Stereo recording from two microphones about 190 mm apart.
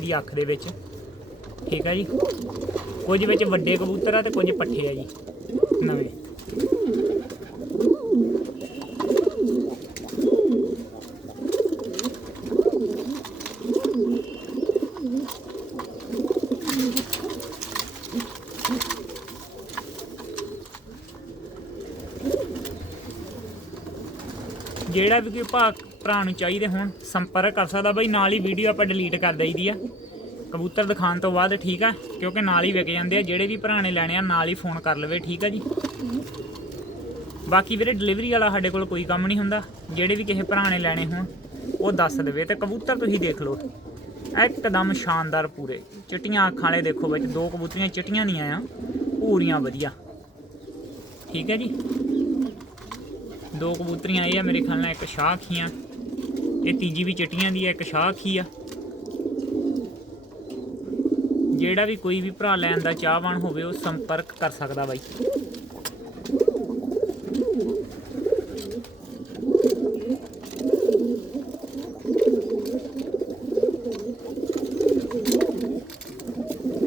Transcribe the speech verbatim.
ਦੀ ਅੱਖ ਦੇ ਵਿੱਚ। ਠੀਕ ਹੈ ਜੀ, ਕੁਝ ਵਿੱਚ ਵੱਡੇ ਕਬੂਤਰ ਆ ਤੇ ਕੁਝ ਪੱਠੇ ਆ ਜੀ ਨਵੇਂ। ਜਿਹੜਾ ਵੀ ਕੋਈ ਭਾ ਭਰਾ ਨੂੰ ਚਾਹੀਦੇ ਹੋਣ ਸੰਪਰਕ ਕਰ ਸਕਦਾ ਬਾਈ। ਨਾਲ ਹੀ ਵੀਡੀਓ ਆਪਾਂ ਡਿਲੀਟ ਕਰ ਦਈਦੀ ਆ ਕਬੂਤਰ ਦਿਖਾਉਣ ਤੋਂ ਬਾਅਦ। ਠੀਕ ਆ, ਕਿਉਂਕਿ ਨਾਲ ਹੀ ਵਿਕ ਜਾਂਦੇ ਆ। ਜਿਹੜੇ ਵੀ ਭਰਾ ਨੇ ਲੈਣੇ ਆ ਨਾਲ ਹੀ ਫੋਨ ਕਰ ਲਵੇ। ਠੀਕ ਆ ਜੀ, ਬਾਕੀ ਵੀਰੇ ਡਿਲੀਵਰੀ ਵਾਲਾ ਸਾਡੇ ਕੋਲ ਕੋਈ ਕੰਮ ਨਹੀਂ ਹੁੰਦਾ। ਜਿਹੜੇ ਵੀ ਕਿਸੇ ਭਰਾ ਨੇ ਲੈਣੇ ਹੋਣ ਉਹ ਦੱਸ ਦੇਵੇ। ਤੇ ਕਬੂਤਰ ਤੁਸੀਂ ਦੇਖ ਲਓ ਇੱਕਦਮ ਸ਼ਾਨਦਾਰ ਪੂਰੇ ਚਿੱਟੀਆਂ ਅੱਖਾਂ ਵਾਲੇ। ਦੇਖੋ ਵਿੱਚ ਦੋ ਕਬੂਤਰੀਆਂ ਚਿੱਟੀਆਂ ਦੀਆਂ ਆ, ਪੂਰੀਆਂ ਵਧੀਆ। ਠੀਕ ਹੈ ਜੀ, ਦੋ ਕਬੂਤਰੀਆਂ ਇਹ ਆ ਮੇਰੇ ਖਿਆਲ ਨਾਲ। ਇੱਕ ਸ਼ਾਹ ਅੱਖੀਆਂ, ਇਹ ਤੀਜੀ ਵੀ ਚਿੱਟੀਆਂ ਦੀ ਆ, ਇੱਕ ਸ਼ਾਹ ਅੱਖੀ ਆ। ਜਿਹੜਾ ਵੀ ਕੋਈ ਵੀ ਭਰਾ ਲੈਣ ਦਾ ਚਾਹਵਾਨ ਹੋਵੇ ਉਹ ਸੰਪਰਕ ਕਰ ਸਕਦਾ ਬਾਈ।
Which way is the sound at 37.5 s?
25° left (ahead or behind).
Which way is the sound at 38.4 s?
25° left (ahead or behind).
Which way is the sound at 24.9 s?
30° left (ahead or behind).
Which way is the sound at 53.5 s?
30° left (ahead or behind).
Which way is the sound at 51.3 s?
30° left (ahead or behind).